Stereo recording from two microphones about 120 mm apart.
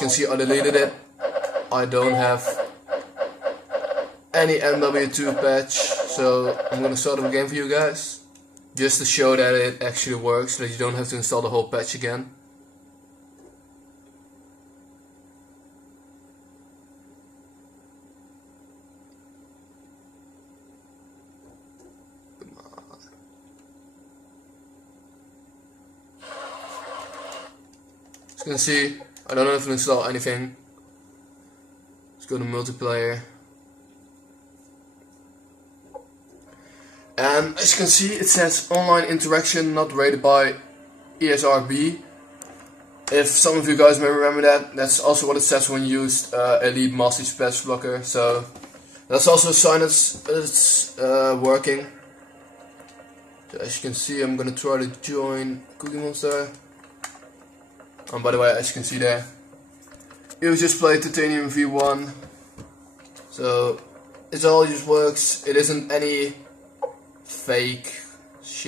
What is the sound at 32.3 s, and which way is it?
Speech, 5° right (ahead or behind).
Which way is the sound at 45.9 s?
5° left (ahead or behind).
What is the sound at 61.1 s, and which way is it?
Speech, centre (ahead or behind).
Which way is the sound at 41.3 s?
Centre (ahead or behind).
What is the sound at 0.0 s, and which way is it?
Speech, centre (ahead or behind).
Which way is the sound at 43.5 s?
15° left (ahead or behind).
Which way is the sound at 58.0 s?
15° left (ahead or behind).